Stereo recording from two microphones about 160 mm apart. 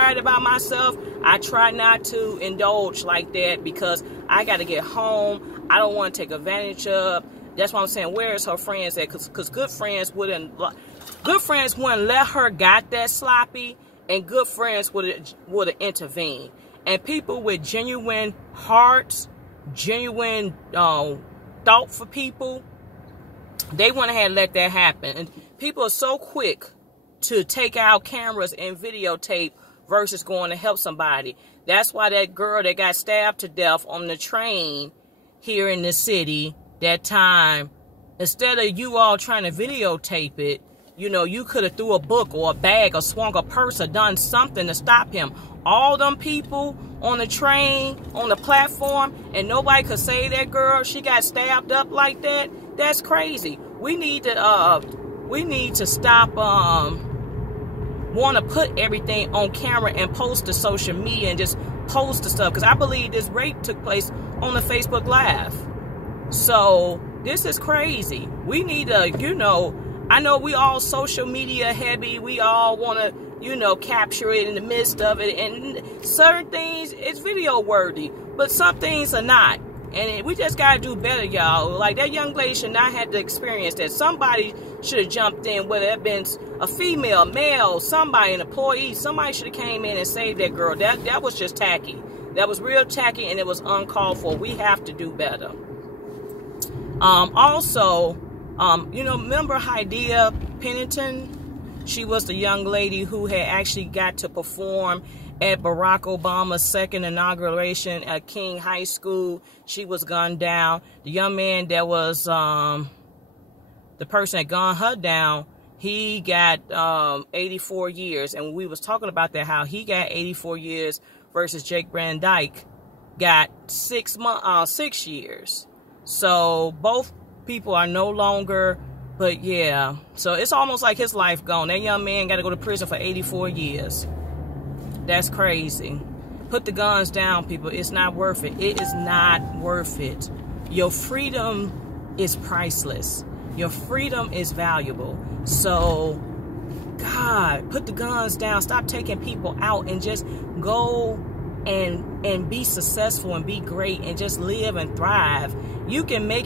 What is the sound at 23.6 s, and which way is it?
Speech, 20° right (ahead or behind).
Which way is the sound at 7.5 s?
25° right (ahead or behind).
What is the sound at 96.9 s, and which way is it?
Speech, 25° right (ahead or behind).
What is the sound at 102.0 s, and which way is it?
Speech, 25° right (ahead or behind).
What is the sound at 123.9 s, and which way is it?
Speech, 25° right (ahead or behind).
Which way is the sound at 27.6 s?
25° right (ahead or behind).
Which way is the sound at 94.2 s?
20° right (ahead or behind).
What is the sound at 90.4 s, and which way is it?
Speech, 20° right (ahead or behind).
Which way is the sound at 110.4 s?
25° right (ahead or behind).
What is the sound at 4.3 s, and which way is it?
Speech, 25° right (ahead or behind).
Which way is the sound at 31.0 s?
25° right (ahead or behind).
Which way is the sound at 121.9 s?
25° right (ahead or behind).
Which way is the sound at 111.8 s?
25° right (ahead or behind).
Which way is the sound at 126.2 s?
25° right (ahead or behind).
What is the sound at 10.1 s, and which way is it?
Speech, 25° right (ahead or behind).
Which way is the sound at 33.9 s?
25° right (ahead or behind).